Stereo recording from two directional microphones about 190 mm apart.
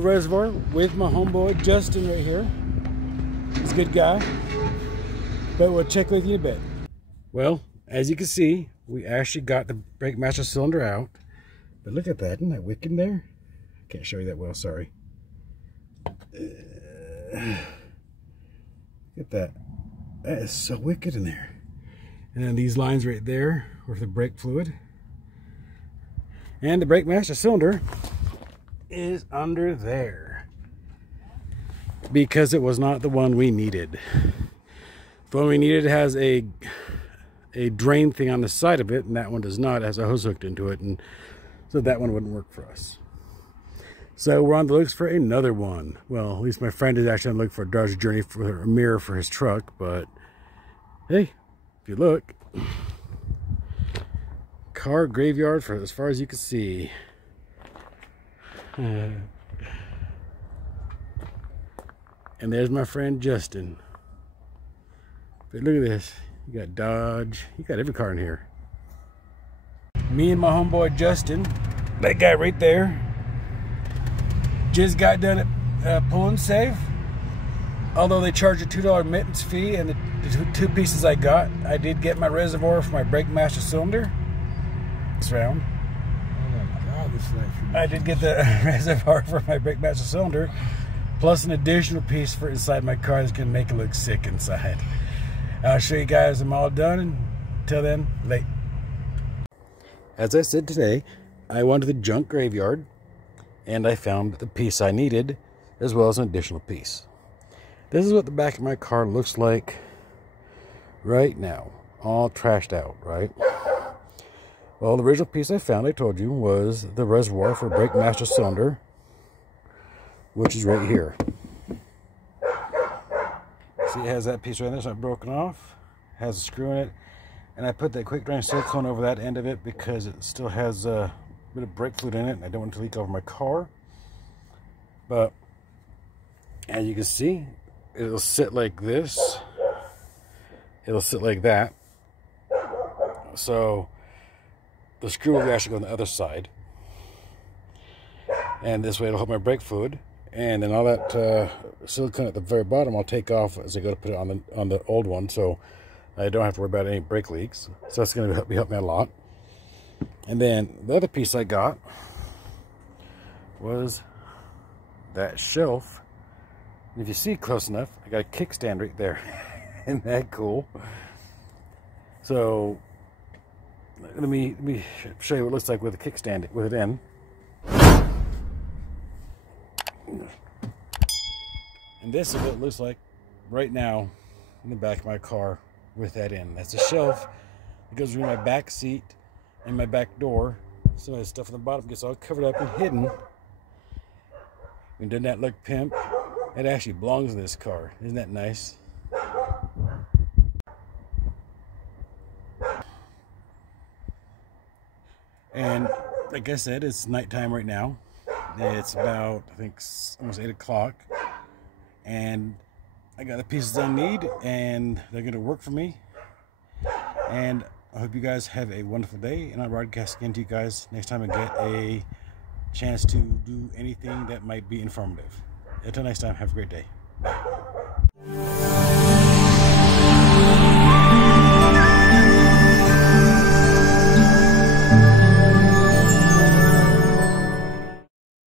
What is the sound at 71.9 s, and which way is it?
A man's voice, 5° right (ahead or behind).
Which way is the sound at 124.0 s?
5° right (ahead or behind).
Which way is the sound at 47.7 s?
15° right (ahead or behind).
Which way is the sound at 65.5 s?
5° right (ahead or behind).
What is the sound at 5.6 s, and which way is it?
Speech, 30° right (ahead or behind).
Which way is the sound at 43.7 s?
15° right (ahead or behind).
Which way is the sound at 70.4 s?
Centre (ahead or behind).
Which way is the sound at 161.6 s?
15° right (ahead or behind).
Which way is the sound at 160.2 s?
30° right (ahead or behind).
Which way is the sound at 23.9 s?
5° right (ahead or behind).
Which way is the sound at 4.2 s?
65° right (ahead or behind).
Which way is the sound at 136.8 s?
10° right (ahead or behind).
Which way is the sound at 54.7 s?
Centre (ahead or behind).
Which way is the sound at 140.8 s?
10° left (ahead or behind).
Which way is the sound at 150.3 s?
30° right (ahead or behind).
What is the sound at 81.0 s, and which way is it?
A man's voice, 5° right (ahead or behind).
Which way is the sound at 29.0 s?
Centre (ahead or behind).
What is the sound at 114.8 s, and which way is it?
Speech, 10° right (ahead or behind).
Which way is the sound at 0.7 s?
30° right (ahead or behind).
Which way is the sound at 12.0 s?
20° left (ahead or behind).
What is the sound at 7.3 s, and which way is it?
Speech, centre (ahead or behind).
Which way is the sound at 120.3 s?
15° right (ahead or behind).